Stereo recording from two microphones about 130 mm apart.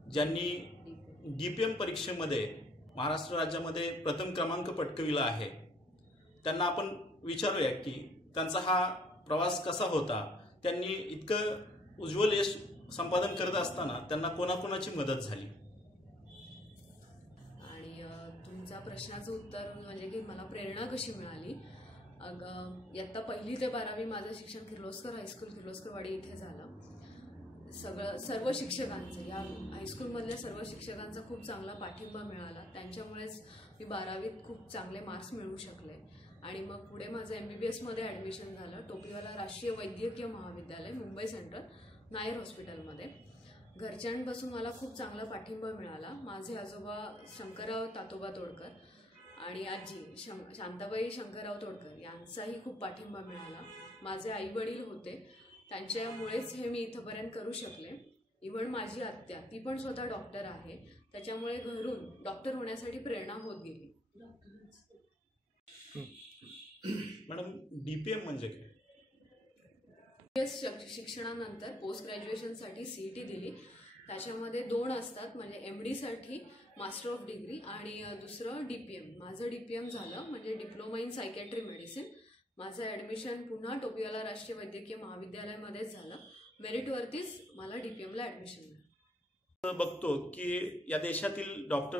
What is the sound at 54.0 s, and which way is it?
A woman's voice, 45° left (ahead or behind).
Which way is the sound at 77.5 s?
50° left (ahead or behind).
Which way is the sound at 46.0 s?
45° left (ahead or behind).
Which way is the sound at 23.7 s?
45° left (ahead or behind).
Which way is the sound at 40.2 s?
45° left (ahead or behind).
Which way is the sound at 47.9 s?
40° left (ahead or behind).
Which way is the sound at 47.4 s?
30° left (ahead or behind).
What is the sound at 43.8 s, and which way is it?
A woman's voice, 40° left (ahead or behind).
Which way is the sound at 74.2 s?
50° left (ahead or behind).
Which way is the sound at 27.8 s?
45° left (ahead or behind).